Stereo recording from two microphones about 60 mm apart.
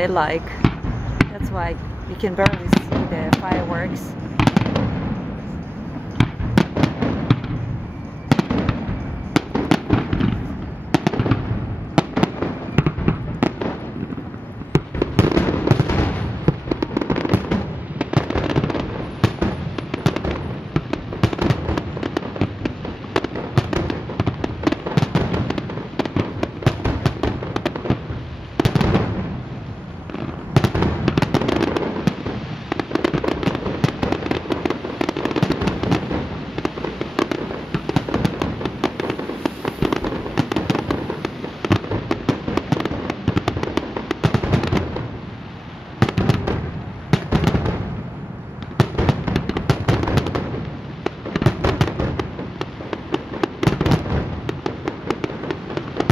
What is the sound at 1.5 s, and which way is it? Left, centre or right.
Speech, centre.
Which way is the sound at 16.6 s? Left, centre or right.
Right.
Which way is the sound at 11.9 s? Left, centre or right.
Centre.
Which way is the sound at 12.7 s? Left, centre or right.
Right.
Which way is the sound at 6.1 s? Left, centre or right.
Centre.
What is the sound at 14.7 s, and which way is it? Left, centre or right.
Fireworks, right.